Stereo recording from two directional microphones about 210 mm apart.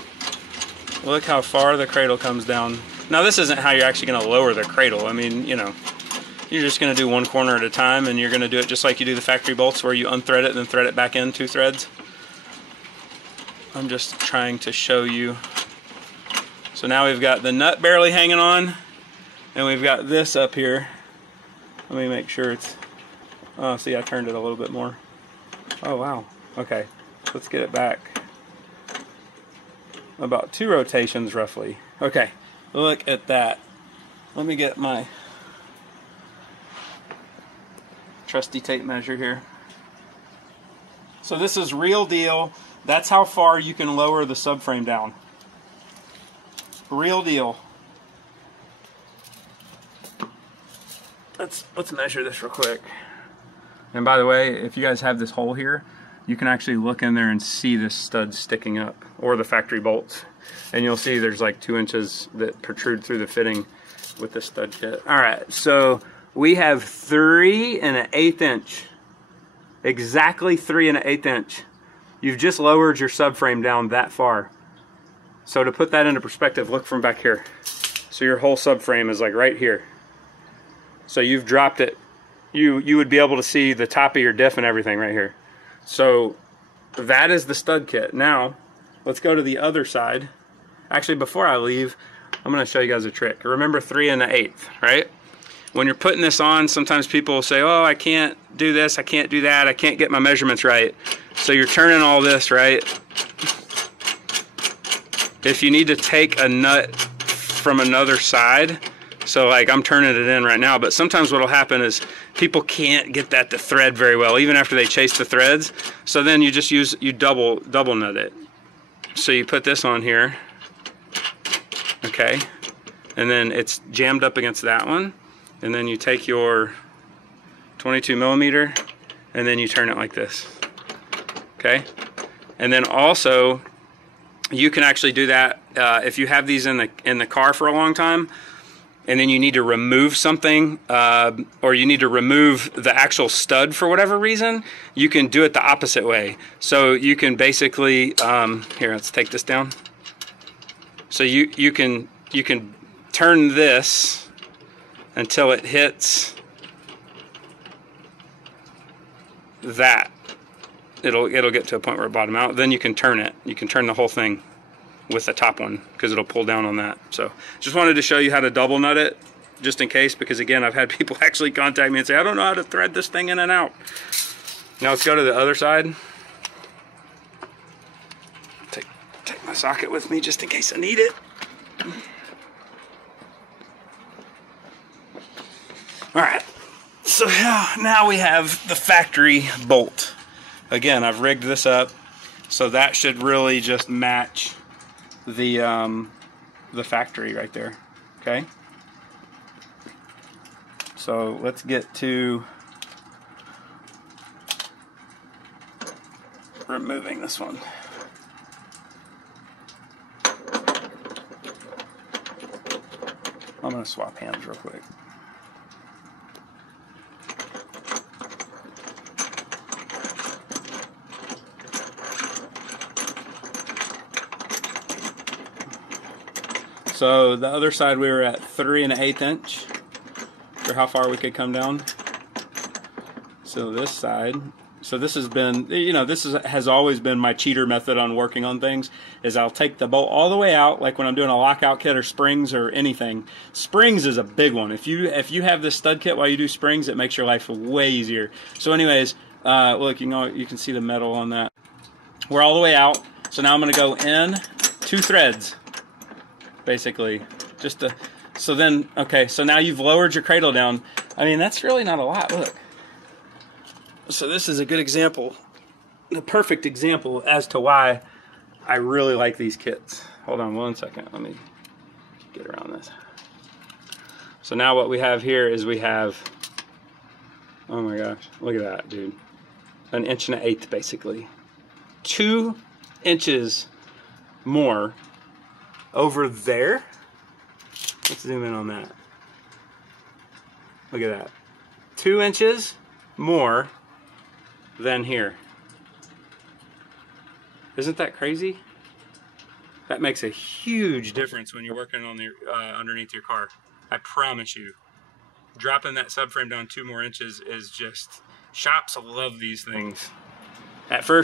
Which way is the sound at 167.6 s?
Centre (ahead or behind).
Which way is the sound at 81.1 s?
15° left (ahead or behind).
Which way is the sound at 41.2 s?
25° right (ahead or behind).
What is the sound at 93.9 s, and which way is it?
Speech, centre (ahead or behind).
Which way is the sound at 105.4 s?
5° right (ahead or behind).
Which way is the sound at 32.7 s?
30° right (ahead or behind).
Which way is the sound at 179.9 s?
10° left (ahead or behind).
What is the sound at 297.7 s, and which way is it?
Speech, 5° left (ahead or behind).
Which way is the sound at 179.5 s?
10° right (ahead or behind).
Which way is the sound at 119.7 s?
Centre (ahead or behind).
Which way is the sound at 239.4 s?
25° right (ahead or behind).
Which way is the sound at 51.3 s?
5° right (ahead or behind).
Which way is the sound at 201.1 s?
5° left (ahead or behind).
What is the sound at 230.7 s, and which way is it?
Speech, 20° right (ahead or behind).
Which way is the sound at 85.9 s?
20° left (ahead or behind).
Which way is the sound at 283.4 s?
40° right (ahead or behind).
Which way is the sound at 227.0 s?
25° right (ahead or behind).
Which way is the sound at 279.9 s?
Centre (ahead or behind).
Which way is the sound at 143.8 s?
Centre (ahead or behind).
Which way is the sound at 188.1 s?
Centre (ahead or behind).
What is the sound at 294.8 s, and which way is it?
Speech, centre (ahead or behind).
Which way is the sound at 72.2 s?
5° left (ahead or behind).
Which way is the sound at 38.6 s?
10° right (ahead or behind).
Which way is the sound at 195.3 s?
10° left (ahead or behind).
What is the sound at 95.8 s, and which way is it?
Speech, 5° right (ahead or behind).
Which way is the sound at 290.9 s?
10° right (ahead or behind).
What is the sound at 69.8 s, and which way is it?
Speech, centre (ahead or behind).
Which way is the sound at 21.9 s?
10° right (ahead or behind).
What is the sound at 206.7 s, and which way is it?
Speech, 10° left (ahead or behind).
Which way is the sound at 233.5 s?
25° right (ahead or behind).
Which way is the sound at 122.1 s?
5° right (ahead or behind).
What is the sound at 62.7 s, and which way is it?
Speech, 5° left (ahead or behind).